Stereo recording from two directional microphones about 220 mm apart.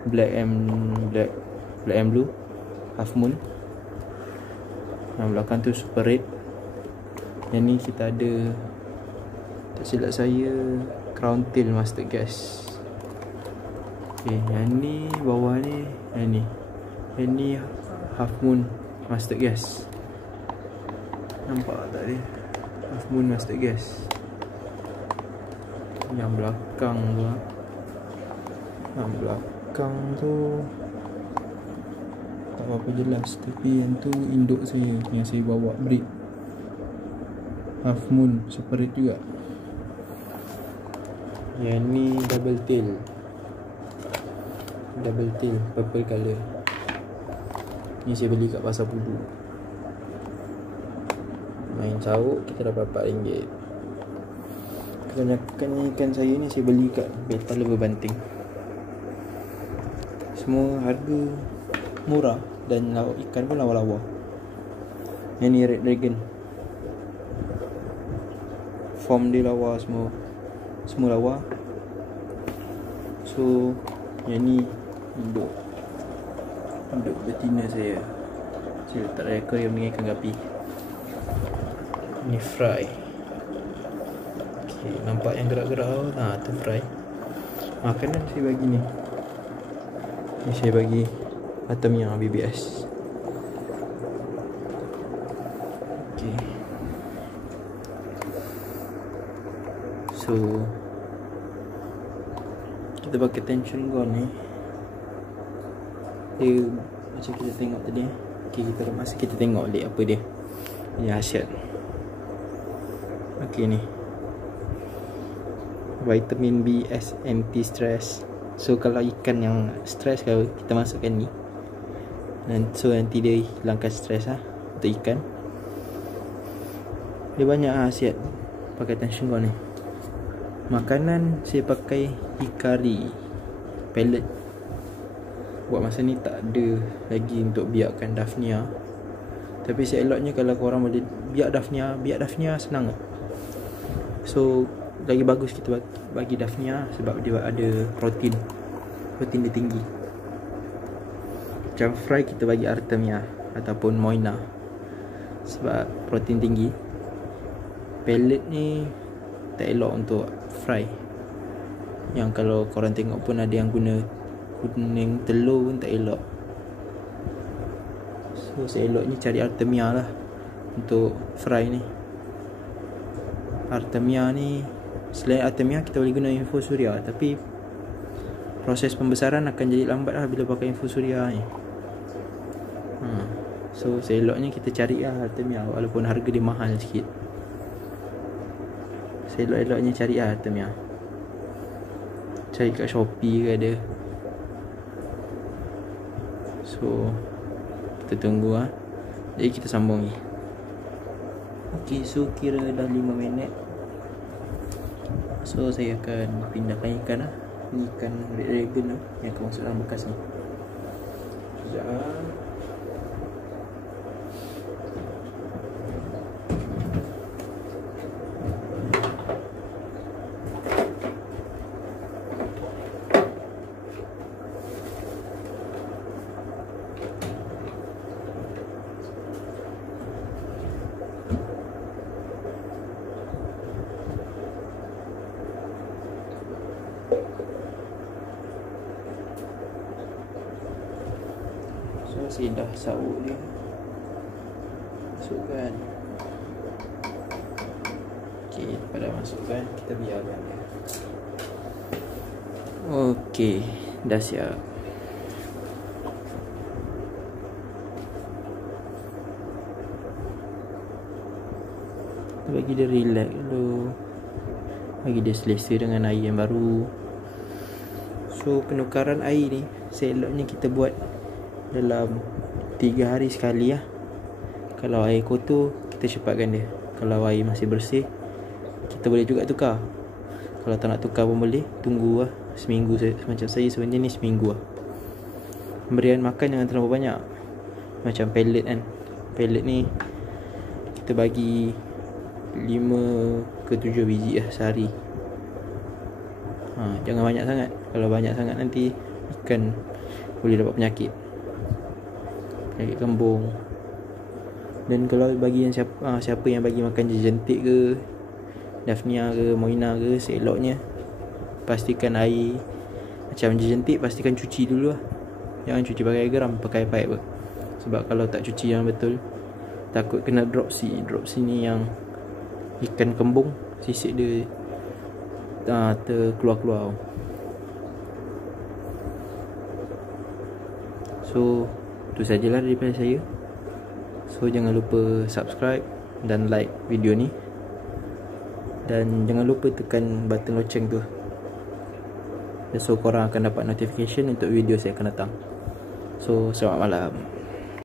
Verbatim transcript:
black and black black and blue half moon. Yang belakang tu super red. Yang ni kita ada, tak silap saya, crown tail mustard gas. Okay, yang ni bawah ni, yang ni yang ni half moon mustard gas. Nampak tak dia? Half moon mustard gas. Yang belakang tu, yang belakang tu tak apa jelas, tapi yang tu induk saya, yang saya bawa breed half moon super red juga. Yang ni double tail, double tail purple colour. Ni saya beli kat pasar Pudu. Main cauk kita dapat empat ringgit. Kebanyakan ikan saya ni saya beli kat Beta Lover Banting. Semua harga murah dan lauk ikan pun lawa-lawa. Yang ni red dragon, form dia lawa, semua semua lawa. So yang ni induk induk betina saya. Saya letak dalam aquarium dengan ikan gapi. Ni fry. Okay, nampak yang gerak-gerak tu? Ha, tu fry. Makanan saya bagi ni. Ni saya bagi Artemia B B S. Okay. So kita pakai tension gun ni. Dia macam kita tengok tadi. Okay, kita ada masa kita tengok balik apa dia. Ini hasiat. Okay ni, vitamin B S, anti stress. So kalau ikan yang stress, kalau kita masukkan ni, so nanti dia hilangkan stress lah untuk ikan. Dia banyak hasiat pakai tension gun ni. Makanan saya pakai hikari pellet. Buat masa ni tak ada lagi untuk biarkan Daphnia. Tapi seeloknya kalau korang boleh biak Daphnia, biak Daphnia senang tak? So lagi bagus kita bagi Daphnia sebab dia ada protein. Protein dia tinggi. Macam fry kita bagi Artemia ataupun Moina sebab protein tinggi. Pellet ni tak elok untuk fry. Yang kalau korang tengok pun ada yang guna kuning telur pun tak elok. So seeloknya cari Artemia lah untuk fry ni. Artemia ni, selain Artemia kita boleh guna Infosuria, tapi Proses pembesaran akan jadi lambat lah bila pakai infusoria ni. ha. So seloknya kita cari lah Artemia, walaupun harga dia mahal sikit. Selok-eloknya cari lah Artemia. Cari kat Shopee ke ada. So kita tunggu lah. Jadi kita sambung ni. Ok, so kira dah lima minit. So saya akan pindahkan ikan lah. Ni ikan red dragon lah yang akan masuk dalam bekas ni. Sekejap lah. Saya dah sauk dia, masukkan. Ok, pada masukkan, kita biarkan dia. Ok, dah siap. Bagi dia relax dulu, bagi dia selesa dengan air yang baru. So penukaran air ni seloknya kita buat dalam tiga hari sekali lah. Kalau air kotor, kita cepatkan dia. Kalau air masih bersih, kita boleh juga tukar. Kalau tak nak tukar pun boleh, tunggu lah seminggu. Macam saya sebenarnya ni seminggu lah. Pemberian makan jangan terlalu banyak. Macam pellet kan, pellet ni kita bagi lima ke tujuh biji lah sehari. ha, Jangan banyak sangat. Kalau banyak sangat nanti ikan boleh dapat penyakit, penyakit kembung. Dan kalau bagi yang siapa, ha, siapa yang bagi makan jentik ke, Daphnia ke, Moina ke, seeloknya pastikan air macam jentik, pastikan cuci dulu lah. Jangan cuci pakai air geram, pakai pipe pun. Sebab kalau tak cuci yang betul, takut kena dropsy. Dropsy ni yang ikan kembung, sisik dia ha, terkeluar-keluar. So itu sajalah daripada saya. So jangan lupa subscribe dan like video ni. Dan jangan lupa tekan button loceng tu, so korang akan dapat notification untuk video saya akan datang. So selamat malam.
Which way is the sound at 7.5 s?
15° left (ahead or behind).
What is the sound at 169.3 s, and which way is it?
Speech, centre (ahead or behind).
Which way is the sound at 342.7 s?
10° right (ahead or behind).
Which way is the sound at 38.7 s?
25° right (ahead or behind).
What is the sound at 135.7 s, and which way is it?
Speech, 5° right (ahead or behind).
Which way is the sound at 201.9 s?
Centre (ahead or behind).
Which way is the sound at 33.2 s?
25° right (ahead or behind).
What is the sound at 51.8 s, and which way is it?
Speech, 20° right (ahead or behind).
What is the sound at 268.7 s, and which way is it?
Speech, centre (ahead or behind).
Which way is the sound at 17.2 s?
5° left (ahead or behind).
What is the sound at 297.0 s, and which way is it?
Speech, centre (ahead or behind).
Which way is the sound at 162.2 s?
Centre (ahead or behind).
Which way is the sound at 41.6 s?
25° right (ahead or behind).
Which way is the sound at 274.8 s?
5° left (ahead or behind).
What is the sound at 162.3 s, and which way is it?
Speech, centre (ahead or behind).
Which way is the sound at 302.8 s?
5° left (ahead or behind).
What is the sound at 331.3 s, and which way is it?
Speech, 5° right (ahead or behind).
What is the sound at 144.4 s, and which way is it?
A man's voice, 5° left (ahead or behind).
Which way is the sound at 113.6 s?
Centre (ahead or behind).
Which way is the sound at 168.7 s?
20° right (ahead or behind).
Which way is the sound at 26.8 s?
10° left (ahead or behind).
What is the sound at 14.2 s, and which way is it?
Speech, 5° left (ahead or behind).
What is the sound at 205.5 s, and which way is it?
Speech, centre (ahead or behind).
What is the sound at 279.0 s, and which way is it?
Speech, 5° left (ahead or behind).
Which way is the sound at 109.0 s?
5° right (ahead or behind).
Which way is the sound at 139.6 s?
Centre (ahead or behind).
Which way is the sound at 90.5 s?
Centre (ahead or behind).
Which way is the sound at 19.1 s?
10° left (ahead or behind).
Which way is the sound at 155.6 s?
Centre (ahead or behind).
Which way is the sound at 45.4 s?
20° right (ahead or behind).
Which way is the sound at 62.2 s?
20° left (ahead or behind).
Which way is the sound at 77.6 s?
10° right (ahead or behind).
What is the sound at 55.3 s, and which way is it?
Speech, 20° right (ahead or behind).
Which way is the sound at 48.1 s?
20° right (ahead or behind).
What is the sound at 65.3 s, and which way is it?
Speech, 10° left (ahead or behind).